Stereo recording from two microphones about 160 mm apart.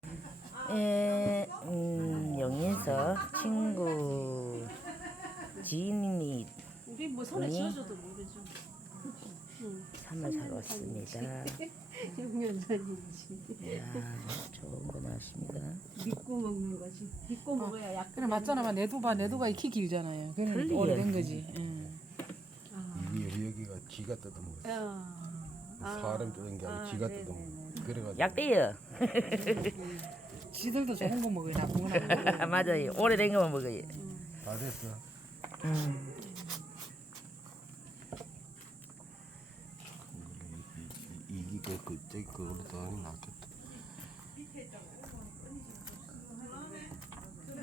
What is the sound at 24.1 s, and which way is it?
Speech, centre (ahead or behind).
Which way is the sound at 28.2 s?
10° left (ahead or behind).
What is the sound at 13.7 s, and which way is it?
Speech, 10° left (ahead or behind).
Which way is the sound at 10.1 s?
15° left (ahead or behind).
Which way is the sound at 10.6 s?
10° right (ahead or behind).